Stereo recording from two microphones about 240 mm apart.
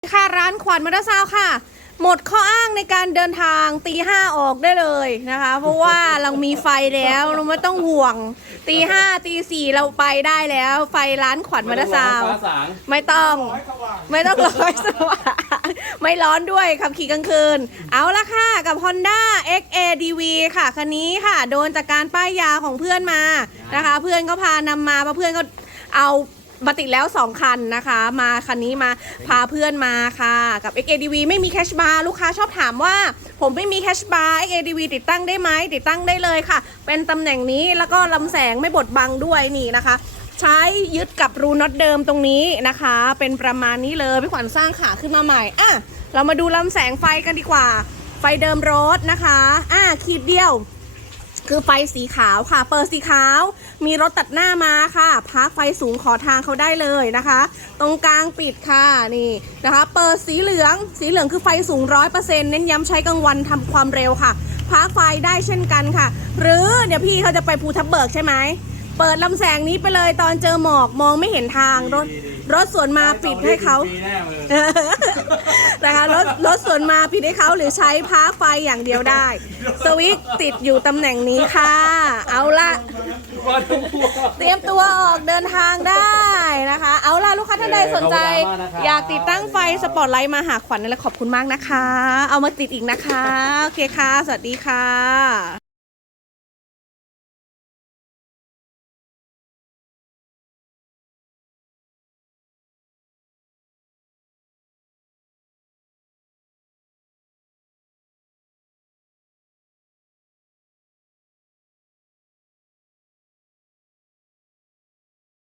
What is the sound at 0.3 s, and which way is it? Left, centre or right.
Speech, centre.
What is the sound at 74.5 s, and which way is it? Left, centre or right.
A woman's voice, centre.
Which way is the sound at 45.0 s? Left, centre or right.
Right.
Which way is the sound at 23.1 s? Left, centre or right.
Centre.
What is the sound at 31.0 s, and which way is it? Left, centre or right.
Speech, right.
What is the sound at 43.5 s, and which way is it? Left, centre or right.
A woman's voice, centre.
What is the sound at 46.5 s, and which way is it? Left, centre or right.
A woman's voice, centre.